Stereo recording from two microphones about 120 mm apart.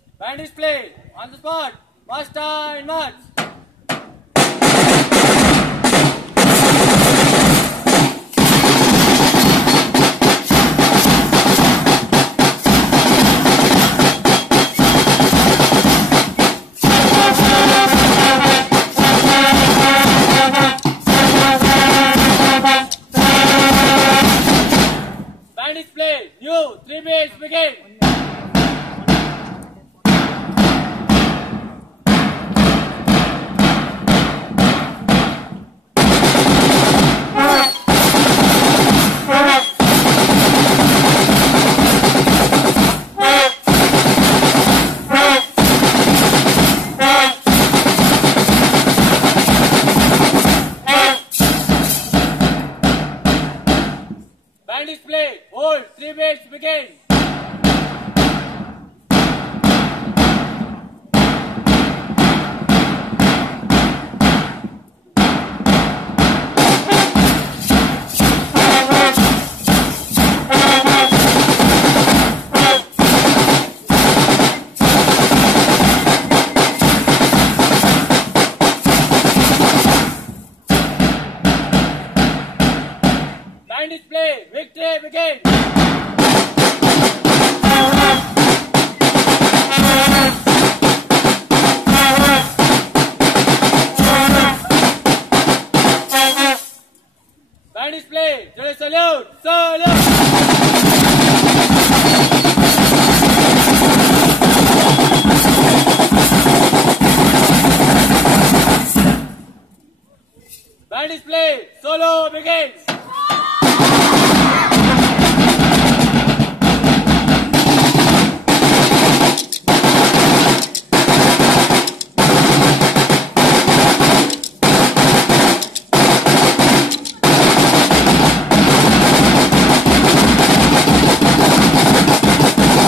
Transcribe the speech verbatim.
Band is played on the spot. Master in march. Band is played. New three beats begin. Band is played. Hold. Three beats begin. Band is played. Victory begin. Band is played. Salute. Salute. Band is played. Solo begins.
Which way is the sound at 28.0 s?
25° left (ahead or behind).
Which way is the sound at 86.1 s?
10° right (ahead or behind).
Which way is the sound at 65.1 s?
20° left (ahead or behind).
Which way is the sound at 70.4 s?
5° right (ahead or behind).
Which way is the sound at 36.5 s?
10° left (ahead or behind).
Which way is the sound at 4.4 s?
Centre (ahead or behind).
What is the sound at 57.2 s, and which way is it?
Music, 35° left (ahead or behind).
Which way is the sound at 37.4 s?
10° right (ahead or behind).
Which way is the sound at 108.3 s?
10° left (ahead or behind).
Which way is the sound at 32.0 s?
20° left (ahead or behind).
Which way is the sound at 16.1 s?
5° right (ahead or behind).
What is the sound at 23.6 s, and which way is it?
Music, 5° left (ahead or behind).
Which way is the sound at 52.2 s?
35° left (ahead or behind).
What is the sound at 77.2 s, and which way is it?
Drum, 10° left (ahead or behind).